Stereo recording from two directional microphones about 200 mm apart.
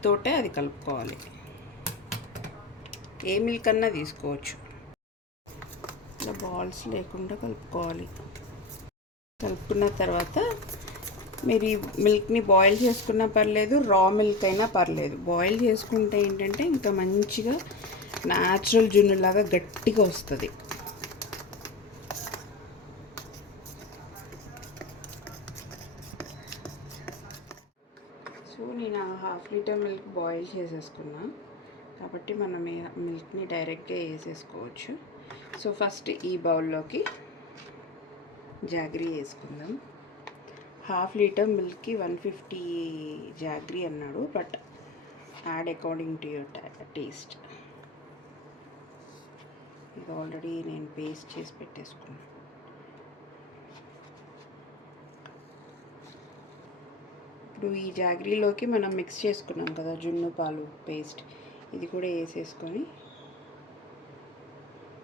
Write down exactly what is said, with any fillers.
తోటే అది కలుపుకోవాలి. ఏ మిల్క్ అన్నా తీసుకోవచ్చు. ఇలా బాల్స్ లేకుండా కలుపుకోవాలి. కలుపుకున్న తర్వాత మీరు ఈ మిల్క్ని బాయిల్ చేసుకున్నా పర్లేదు, రా మిల్క్ అయినా పర్లేదు. బాయిల్ చేసుకుంటే ఏంటంటే ఇంకా మంచిగా న్యాచురల్ జున్నులాగా గట్టిగా వస్తుంది. సో నేను హాఫ్ లీటర్ మిల్క్ బాయిల్ చేసేసుకున్నా కాబట్టి మనం మిల్క్ని డైరెక్ట్గా వేసేసుకోవచ్చు. సో ఫస్ట్ ఈ బౌల్లోకి జాగరీ వేసుకుందాం. Half litre మిల్క్కి one fifty jaggery అన్నాడు, but add according to your taste. ఇది ఆల్రెడీ నేను పేస్ట్ చేసి పెట్టేసుకున్నాను. ఇప్పుడు ఈ జాగరీలోకి మనం మిక్స్ చేసుకున్నాం కదా జున్ను పాలు పేస్ట్, ఇది కూడా వేసేసుకొని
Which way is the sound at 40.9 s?
45° left (ahead or behind).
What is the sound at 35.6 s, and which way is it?
Speech, 60° left (ahead or behind).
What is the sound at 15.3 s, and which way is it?
Speech, 45° left (ahead or behind).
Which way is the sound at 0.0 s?
65° left (ahead or behind).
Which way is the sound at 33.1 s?
60° left (ahead or behind).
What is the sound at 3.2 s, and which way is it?
Speech, 45° left (ahead or behind).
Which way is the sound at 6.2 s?
35° left (ahead or behind).